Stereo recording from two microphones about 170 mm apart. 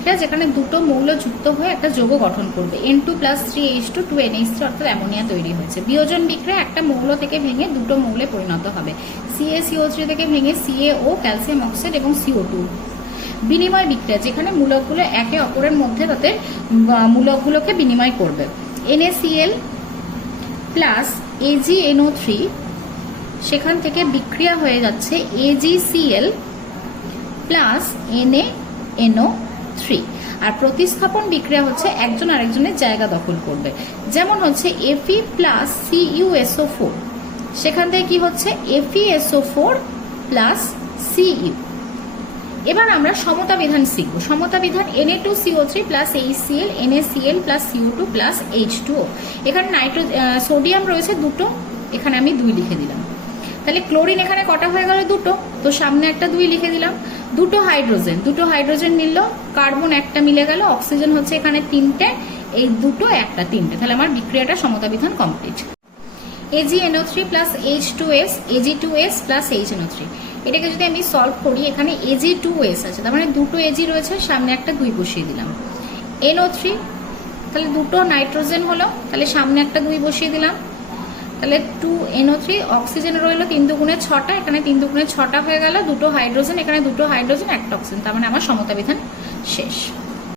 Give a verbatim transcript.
এটা যেখানে দুটো মৌল যুক্ত হয়ে একটা যৌগ গঠন করবে। N two plus three H two two N H three অর্থাৎ অ্যামোনিয়া তৈরি হয়েছে। বিয়োজন বিক্রিয়া একটা মৌল থেকে ভেঙে দুটো মৌলে পরিণত হবে। C A C O three থেকে ভেঙে সি এ ও ক্যালসিয়াম অক্সাইড এবং সি ও টু। বিনিময় বিক্রিয়া যেখানে মূলকগুলো একে অপরের মধ্যে তাদের মূলকগুলোকে বিনিময় করবে। N A C L plus A G N O three সেখান থেকে বিক্রিয়া হয়ে যাচ্ছে এ G C L plus N A N O three. আর প্রতিস্থাপন বিক্রিয়া হচ্ছে একজন আরেকজনের জায়গা দখল করবে। যেমন হচ্ছে F E plus C U S ও ফোর সেখান থেকে কি হচ্ছে F E S O four plus C you. এবার আমরা সমতা বিধান শিখব। সমতা বিধান N A two C O three plus H C L N A C L plus C O two plus H two ও। এখানে নাইট্রো সোডিয়াম রয়েছে দুটো, এখানে আমি দুই লিখে দিলাম। তাহলে ক্লোরিন এখানে কটা হয়ে গেল দুটো, তো সামনে একটা দুই লিখে দিলাম। দুটো হাইড্রোজেন দুটো হাইড্রোজেন মিলল, কার্বন একটা মিলে গেল, অক্সিজেন হচ্ছে এখানে তিনটে, এই দুটো একটা তিনটে। তাহলে আমার বিক্রিয়াটা সমতা বিধান complete. A G N O three plus H two S A G two S plus H N O three. এটাকে যদি আমি সলভ করি এখানে এ জি টু এস আছে, তার মানে দুটো এজি রয়েছে, সামনে একটা দুই বসিয়ে দিলাম। এন ও থ্রি তাহলে দুটো নাইট্রোজেন হলো, তাহলে সামনে একটা দুই বসিয়ে দিলাম। তাহলে two N O three, oxygen রইলো তিন দুগুণে ছটা, এখানে তিন দুগুণে ছটা হয়ে গেল, দুটো হাইড্রোজেন, এখানে দুটো হাইড্রোজেন একটা অক্সিজেন, তার মানে আমার সমতা বিধান শেষ।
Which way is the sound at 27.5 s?
55° left (ahead or behind).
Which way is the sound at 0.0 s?
55° left (ahead or behind).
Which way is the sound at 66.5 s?
60° left (ahead or behind).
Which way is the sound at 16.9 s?
55° left (ahead or behind).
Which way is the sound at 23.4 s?
55° left (ahead or behind).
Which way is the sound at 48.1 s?
60° left (ahead or behind).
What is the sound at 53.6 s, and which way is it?
A woman's voice, 55° left (ahead or behind).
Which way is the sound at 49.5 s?
60° left (ahead or behind).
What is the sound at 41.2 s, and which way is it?
A woman's voice, 55° left (ahead or behind).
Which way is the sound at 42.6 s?
60° left (ahead or behind).